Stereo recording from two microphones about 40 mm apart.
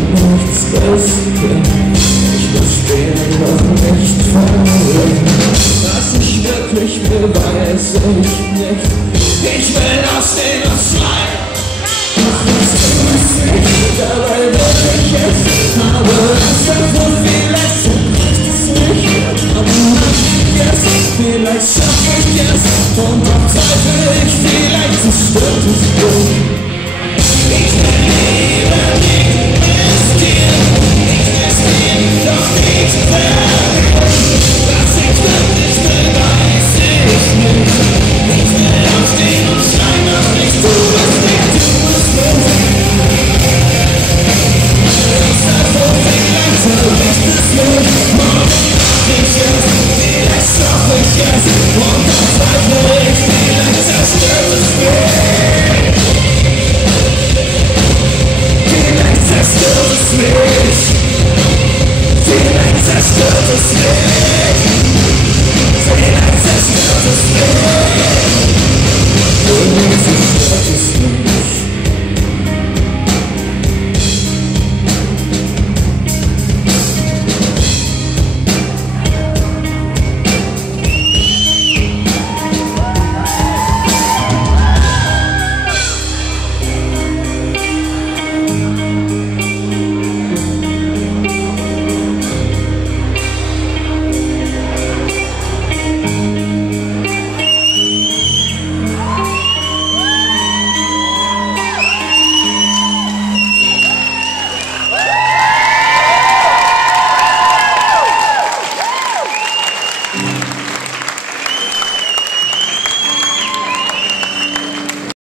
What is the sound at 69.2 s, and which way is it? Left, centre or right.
Music, centre.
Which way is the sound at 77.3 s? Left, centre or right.
Right.